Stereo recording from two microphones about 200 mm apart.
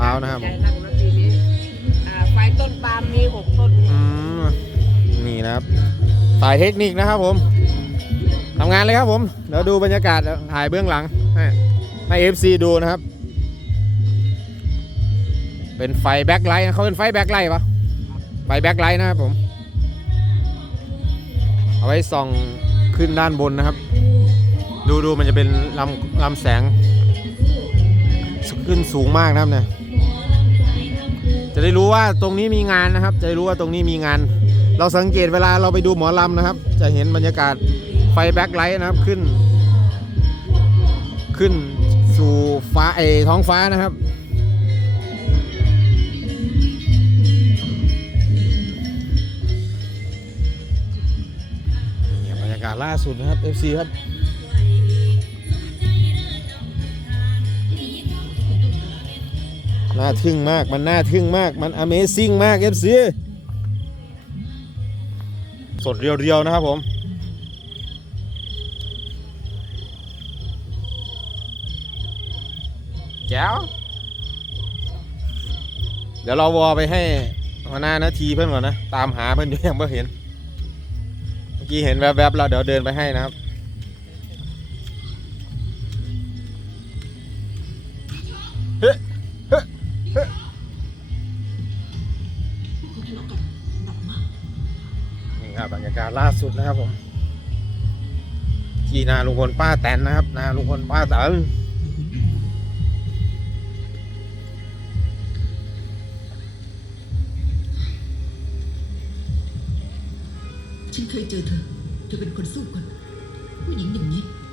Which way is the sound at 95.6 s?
5° right (ahead or behind).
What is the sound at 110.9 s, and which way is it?
Speech, 60° left (ahead or behind).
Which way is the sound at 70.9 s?
25° right (ahead or behind).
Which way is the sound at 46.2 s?
40° right (ahead or behind).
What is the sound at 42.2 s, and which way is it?
Speech, 15° left (ahead or behind).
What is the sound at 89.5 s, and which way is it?
Music, centre (ahead or behind).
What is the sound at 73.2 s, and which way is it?
Speech, centre (ahead or behind).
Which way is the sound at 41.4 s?
Centre (ahead or behind).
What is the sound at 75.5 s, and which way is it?
Cricket, 25° right (ahead or behind).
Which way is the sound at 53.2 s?
25° right (ahead or behind).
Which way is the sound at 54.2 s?
60° right (ahead or behind).